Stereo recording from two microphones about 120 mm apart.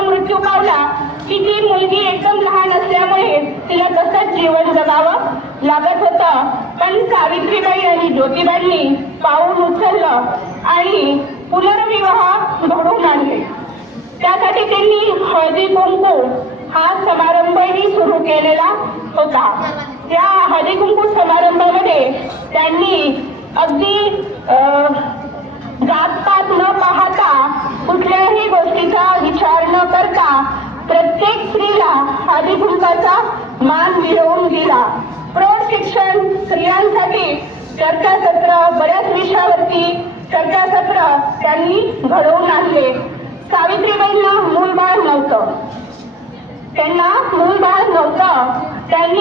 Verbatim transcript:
मृत्यू पावला की ती मुलगी एकदम लहान असल्यामुळे तिला तसंच जीवन जगावं लागत होतं, पण सावित्रीबाई आणि ज्योतिबांनी पाऊल उचललं आणि पुनर्विवाह घडवून आणले. त्यासाठी त्यांनी हळदी कुंकू हा समारंभही सुरू केलेला होता. त्या हळदी कुंकू समारंभामध्ये त्यांनी अगदी जातपात न पाहता कुठल्याही गोष्टीचा विचार न करता प्रत्येक स्त्रीला हळदी कुंकाचा मान मिळवून दिला. प्रौढ शिक्षण स्त्रियांसाठी चर्चासत्र, बऱ्याच विषयावरती चर्चासत्र त्यांनी घडवून आणले. सावित्रीबाईंना मूल बाळ नव्हतं, त्यांना मूल बाळ नव्हतं त्यांनी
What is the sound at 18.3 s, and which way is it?
A woman's voice, 55° right (ahead or behind).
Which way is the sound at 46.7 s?
40° right (ahead or behind).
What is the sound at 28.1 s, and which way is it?
A woman's voice, 50° right (ahead or behind).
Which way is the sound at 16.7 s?
55° right (ahead or behind).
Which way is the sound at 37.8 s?
40° right (ahead or behind).